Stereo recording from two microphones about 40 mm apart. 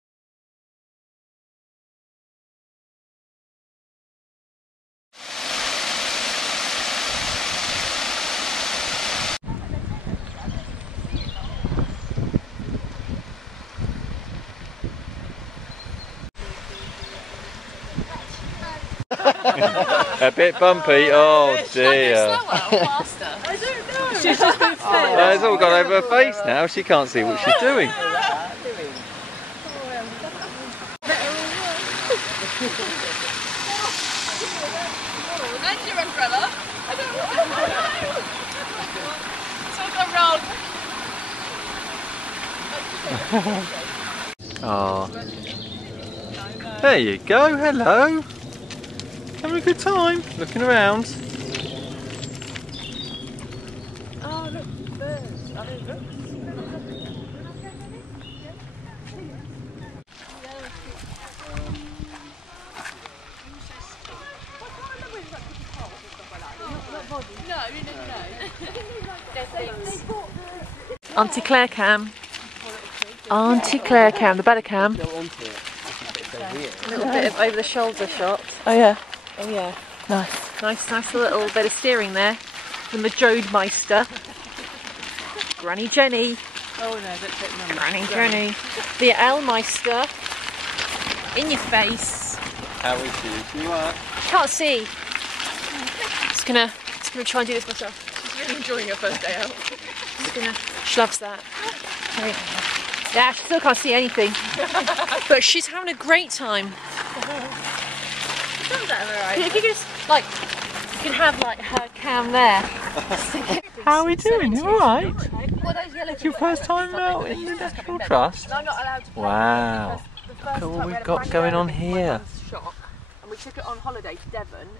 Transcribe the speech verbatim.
A bit bumpy, oh dear. I don't know. She's just been fit. Oh, it's all gone over her face now, she can't see what she's doing. And your umbrella. I don't know. It's all gone wrong. Oh. There you go, hello. Having a good time, looking around. Oh, look, birds. Are they birds? Auntie Claire cam. Auntie Claire cam, the better cam. A little bit of over the shoulder shot. Oh yeah. Oh yeah. Nice. Nice, nice little bit of steering there from the Jodemeister. Granny Jenny. Oh no, don't take Mum. Granny Jenny. The Elmeister. In your face. How is she? You are? Can't see. Just gonna, just gonna try and do this myself. She's really enjoying her first day out. Just gonna, she loves that. Okay. Yeah, she still can't see anything. But she's having a great time. Right. If you just like, you can have like her cam there. How are we doing? You alright? It's your first time out in the National Trust? Wow. Look at what we've got going on here. And we took it on holiday to Devon.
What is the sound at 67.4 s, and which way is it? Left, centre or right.
Speech, left.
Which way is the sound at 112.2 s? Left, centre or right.
Centre.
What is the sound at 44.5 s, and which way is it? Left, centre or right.
Speech, centre.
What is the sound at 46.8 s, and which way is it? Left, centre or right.
Speech, centre.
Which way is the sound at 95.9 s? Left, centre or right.
Centre.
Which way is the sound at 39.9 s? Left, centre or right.
Centre.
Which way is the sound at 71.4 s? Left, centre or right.
Centre.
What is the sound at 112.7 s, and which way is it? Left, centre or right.
Speech, left.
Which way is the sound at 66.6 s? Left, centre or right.
Left.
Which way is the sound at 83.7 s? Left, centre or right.
Right.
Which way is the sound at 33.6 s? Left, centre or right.
Centre.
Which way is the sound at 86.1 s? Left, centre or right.
Right.